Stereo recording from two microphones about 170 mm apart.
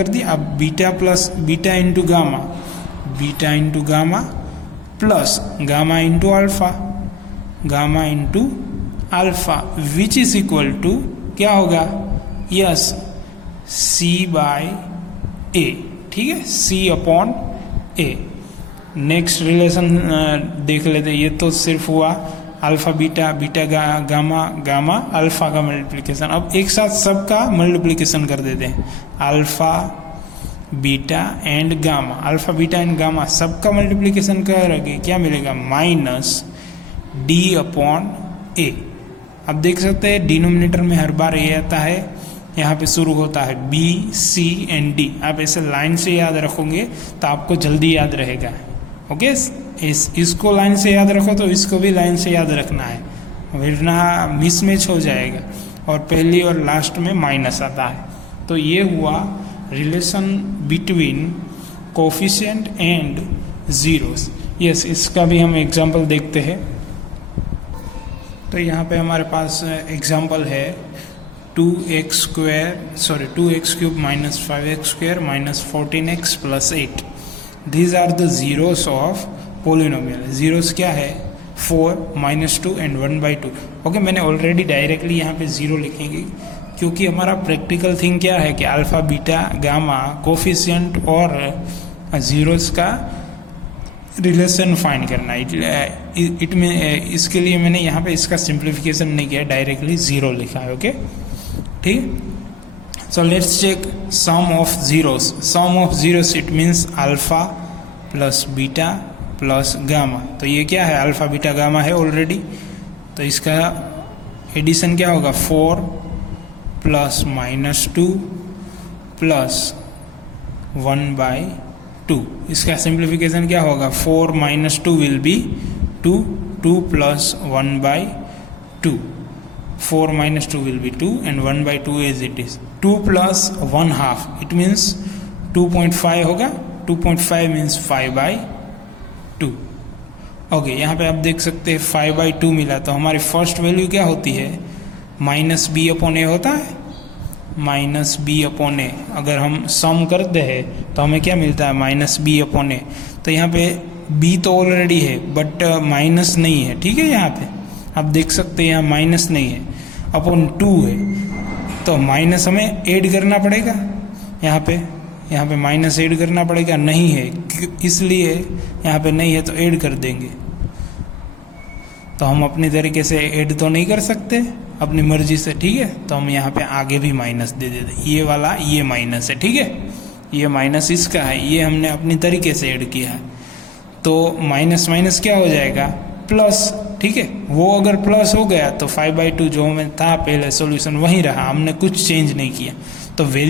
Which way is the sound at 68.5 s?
60° left (ahead or behind).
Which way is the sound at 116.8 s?
70° left (ahead or behind).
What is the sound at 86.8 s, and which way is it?
A man's voice, 70° left (ahead or behind).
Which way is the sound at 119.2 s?
70° left (ahead or behind).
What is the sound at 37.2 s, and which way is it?
A man's voice, 65° left (ahead or behind).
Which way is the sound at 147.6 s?
65° left (ahead or behind).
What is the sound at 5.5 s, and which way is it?
Speech, 65° left (ahead or behind).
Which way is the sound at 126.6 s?
70° left (ahead or behind).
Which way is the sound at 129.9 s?
60° left (ahead or behind).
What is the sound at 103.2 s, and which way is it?
A man's voice, 65° left (ahead or behind).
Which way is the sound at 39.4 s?
60° left (ahead or behind).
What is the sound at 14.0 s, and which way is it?
Speech, 60° left (ahead or behind).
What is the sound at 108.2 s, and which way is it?
A man's voice, 70° left (ahead or behind).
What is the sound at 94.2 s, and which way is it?
A man's voice, 65° left (ahead or behind).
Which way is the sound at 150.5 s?
40° left (ahead or behind).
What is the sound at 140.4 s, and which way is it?
Speech, 65° left (ahead or behind).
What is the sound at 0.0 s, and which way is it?
Speech, 65° left (ahead or behind).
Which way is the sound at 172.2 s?
60° left (ahead or behind).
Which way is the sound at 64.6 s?
35° left (ahead or behind).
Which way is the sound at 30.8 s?
60° left (ahead or behind).